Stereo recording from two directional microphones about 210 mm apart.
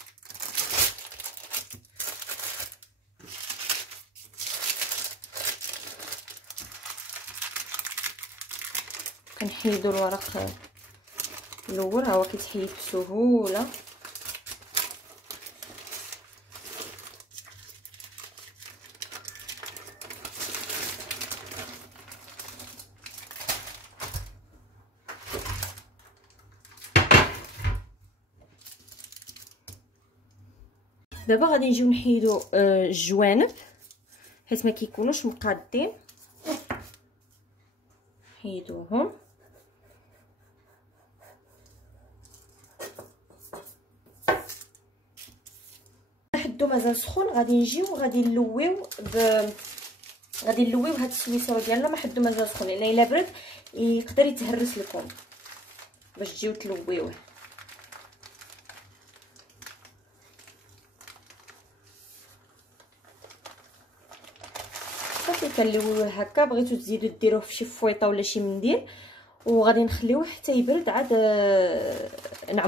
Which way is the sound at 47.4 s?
20° left (ahead or behind).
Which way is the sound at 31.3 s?
35° left (ahead or behind).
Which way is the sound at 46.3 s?
35° left (ahead or behind).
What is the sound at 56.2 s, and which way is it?
Speech, 20° left (ahead or behind).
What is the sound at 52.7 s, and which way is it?
Speech, 25° left (ahead or behind).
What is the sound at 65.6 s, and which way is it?
Speech, 20° left (ahead or behind).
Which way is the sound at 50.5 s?
10° left (ahead or behind).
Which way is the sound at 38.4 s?
25° left (ahead or behind).